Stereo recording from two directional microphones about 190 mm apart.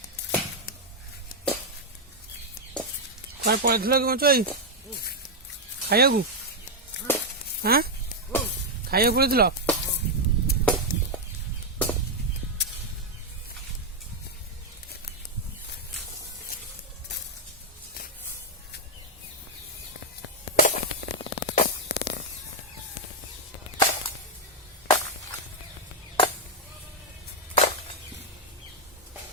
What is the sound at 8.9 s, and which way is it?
Speech, 55° right (ahead or behind).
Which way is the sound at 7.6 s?
55° right (ahead or behind).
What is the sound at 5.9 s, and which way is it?
Speech, 55° right (ahead or behind).